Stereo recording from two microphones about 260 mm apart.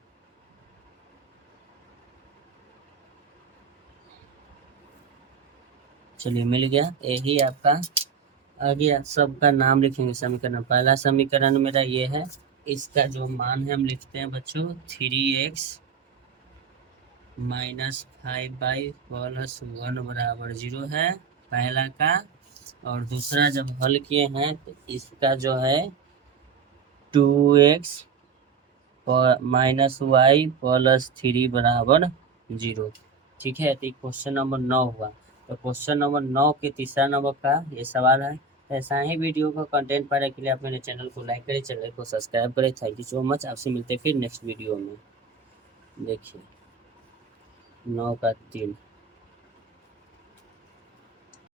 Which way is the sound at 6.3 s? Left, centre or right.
Centre.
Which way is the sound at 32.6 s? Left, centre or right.
Centre.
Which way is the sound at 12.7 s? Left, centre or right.
Right.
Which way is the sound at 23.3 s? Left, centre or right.
Right.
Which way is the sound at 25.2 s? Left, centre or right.
Centre.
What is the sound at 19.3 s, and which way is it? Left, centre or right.
Speech, right.